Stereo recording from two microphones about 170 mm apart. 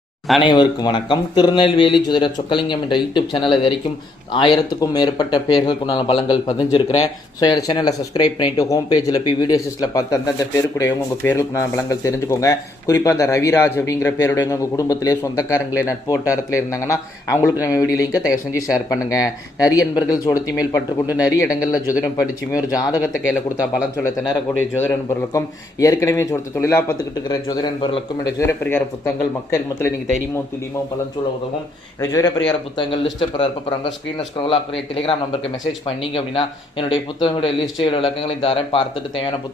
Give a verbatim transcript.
அனைவருக்கும் வணக்கம். திருநெல்வேலி ஜோதிட சொக்கலிங்கம் என்ற யூடியூப் சேனல் இது வரைக்கும் ஆயிரத்துக்கும் மேற்பட்ட பேர்களுக்குண்டான பலங்கள் பதிஞ்சிருக்கிறேன். ஸோ இந்த சேனலை சப்ஸ்கிரைப் பண்ணிட்டு ஹோம் பேஜில் போய் வீடியோஸில் பார்த்து அந்தந்த பேருக்குடையவங்க உங்கள் பேர்களுக்குண்டான பலங்கள் தெரிஞ்சுக்கோங்க. குறிப்பாக அந்த ரவிராஜ் அப்படிங்கிற பேருடையவங்க உங்கள் குடும்பத்திலே சொந்தக்காரங்களே நட்பு வட்டாரத்தில் இருந்தாங்கன்னா அவங்களுக்கு நம்ம வீடியோ லிங்கை தயவு செஞ்சு ஷேர் பண்ணுங்கள். நிறைய நண்பர்கள் ஜோதிடத்தி மேல் பற்றுக்கொண்டு நிறைய இடங்களில் ஜோதிடம் படிச்சுமே ஒரு ஜாதகத்தை கையில் கொடுத்தா பலன் சொல்ல திணறக்கூடிய ஜோதிட நண்பர்களுக்கும் ஏற்கனவே ஜோதிட தொழிலாக பார்த்துக்கிட்டு இருக்கிற ஜோதிட நண்பர்களுக்கும் இந்த ஜோதிட பரிகார புத்தகங்கள் மக்கள் மத்தியில் நீங்கள் தைரியமும் துல்லியமும் பலன் சொல்ல உதவும். இந்த ஜோதிட பரிகார புத்தகங்கள் லிஸ்ட்டை பிறப்பறாங்க. ஸ்க்ரீனில் ஸ்க்ரோல் ஆகிற டெலிகிராம் நம்பருக்கு மெசேஜ் பண்ணிங்க அப்படின்னா என்னுடைய புத்தகங்களுடைய லிஸ்ட்டு விளக்கங்களை தரேன். பார்த்துட்டு தேவையான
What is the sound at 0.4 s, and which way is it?
Speech, 25° left (ahead or behind).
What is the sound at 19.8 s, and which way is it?
Speech, 20° left (ahead or behind).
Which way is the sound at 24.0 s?
15° left (ahead or behind).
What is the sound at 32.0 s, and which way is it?
Speech, 20° left (ahead or behind).